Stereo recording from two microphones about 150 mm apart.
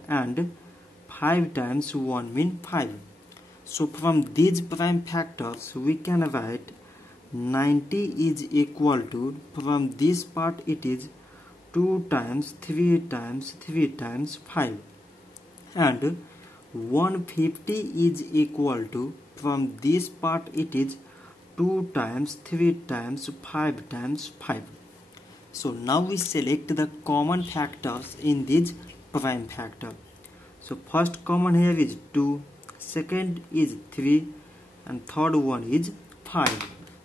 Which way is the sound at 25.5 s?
20° left (ahead or behind).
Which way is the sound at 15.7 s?
20° left (ahead or behind).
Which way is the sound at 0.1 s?
10° left (ahead or behind).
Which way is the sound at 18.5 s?
20° left (ahead or behind).